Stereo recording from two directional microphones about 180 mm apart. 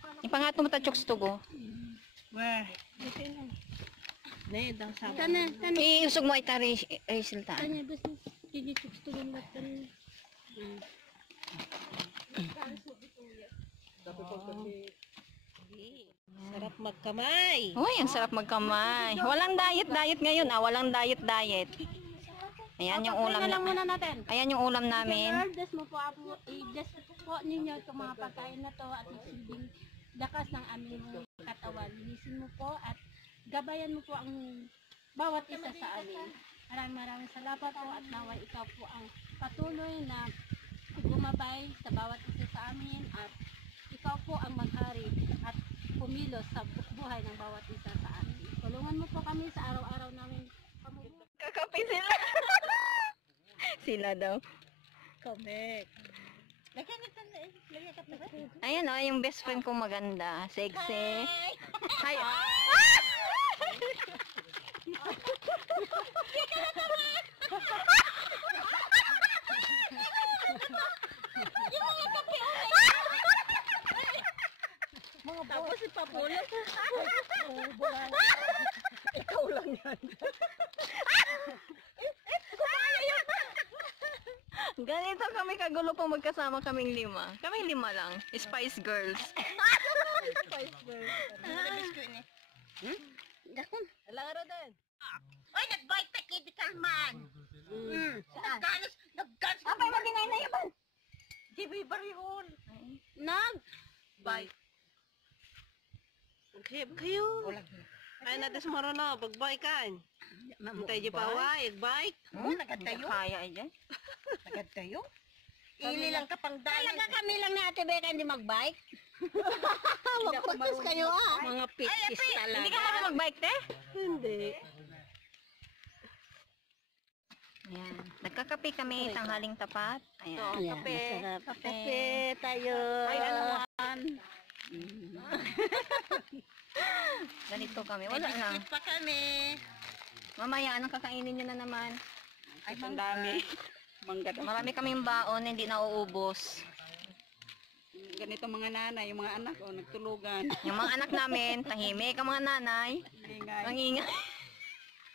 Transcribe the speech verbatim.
Ipangato mo ta chokes tugo. Weh. Ne dang sa. Tanan, tanan. Iusog mo itari resulta. Tanya bas gigi chokes tugo matan. Sarap magkamay. Uy, ang sarap magkamay. Walang diet-diet ngayon ah, walang diet-diet. Ayan yung ulam na, muna natin. Ayan yung ulam namin. I-just mo po, i-just po ninyo itong mga pagkain na to at isilbing lakas ng aming katawan. Linisin mo po at gabayan mo po ang bawat isa sa amin. Maraming maraming salamat po at naway ikaw po ang patuloy na gumabay sa bawat isa sa amin at ikaw po ang mag-ari at pumilos sa buhay ng bawat isa sa amin. Tulungan mo po kami sa araw-araw namin pamumuhay. Kakapi sila. Sila daw. Kami. Ayan o, yung best friend kong maganda. Sexy. Hi. Yung mga kape mga tapos si Papulo. Ikaw lang yan. Ganito kami kagulo pang magkasama kaming lima. Kaming lima lang. Spice Girls. Spice Girls. Ano na biskuit ni? Hmm? Dakon. Alaro din. Ay, nag-bite pa kay Bikalman. Nag-ganos. Nag-ganos. Apay mag-inay na yaman. Di ba barihon? Nag-bite. Okay, kayo. Ay, natas maro na. Pag-bike kan. Mantay di paway. Ag-bike. Oo, nagad tayo. Kaya ay dyan. Nagad tayo. Ili lang kapang dahil. Talaga kami lang na Ate Becca hindi mag-bike. Magpagtas kayo ah. Mga pitches talaga. Hindi ka marunong mag-bike, te? Hindi. Ayan. Nagkakape kami tanghaling tapat. Ayan. Ayan. Kape. Masarap. Kape tayo. Ay, alawan. Ganito kami. Wala lang. Pa kami. Mamaya, anong kakainin nyo na naman? Ay, ang dami. Marami kaming baon, hindi nauubos. Ganito mga nanay, yung mga anak, oh, nagtulugan. Yung mga anak namin, tahimik ang mga nanay. Ang ingay.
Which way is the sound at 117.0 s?
50° right (ahead or behind).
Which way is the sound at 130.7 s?
15° right (ahead or behind).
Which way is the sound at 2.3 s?
65° right (ahead or behind).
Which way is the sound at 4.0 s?
65° right (ahead or behind).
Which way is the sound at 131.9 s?
40° right (ahead or behind).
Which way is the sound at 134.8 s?
30° left (ahead or behind).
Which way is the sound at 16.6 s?
50° right (ahead or behind).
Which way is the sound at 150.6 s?
Centre (ahead or behind).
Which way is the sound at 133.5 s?
5° left (ahead or behind).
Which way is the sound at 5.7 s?
20° right (ahead or behind).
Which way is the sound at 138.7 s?
30° right (ahead or behind).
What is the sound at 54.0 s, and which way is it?
Speech, 30° left (ahead or behind).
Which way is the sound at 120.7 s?
20° right (ahead or behind).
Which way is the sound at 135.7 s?
30° left (ahead or behind).